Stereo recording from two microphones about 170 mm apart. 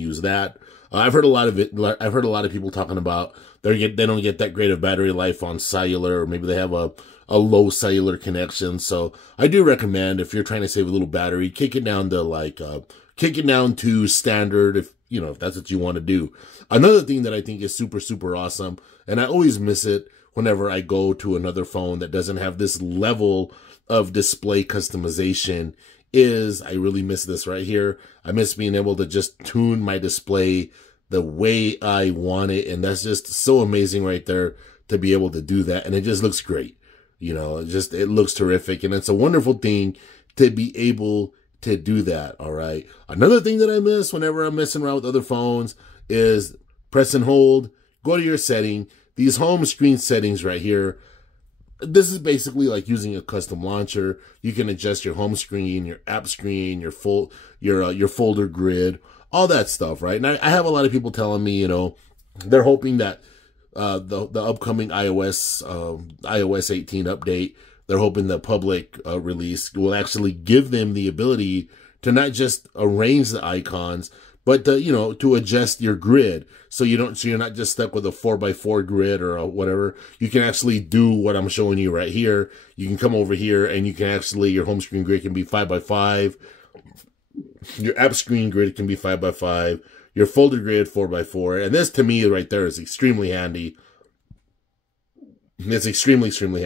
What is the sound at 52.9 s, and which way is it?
Speech, 40° left (ahead or behind).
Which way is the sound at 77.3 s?
40° left (ahead or behind).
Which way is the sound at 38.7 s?
40° left (ahead or behind).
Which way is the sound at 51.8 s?
30° left (ahead or behind).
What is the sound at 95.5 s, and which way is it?
Speech, 40° left (ahead or behind).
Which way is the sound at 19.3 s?
45° left (ahead or behind).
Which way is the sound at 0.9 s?
45° left (ahead or behind).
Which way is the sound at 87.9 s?
45° left (ahead or behind).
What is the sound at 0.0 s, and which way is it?
Speech, 30° left (ahead or behind).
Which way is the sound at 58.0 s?
35° left (ahead or behind).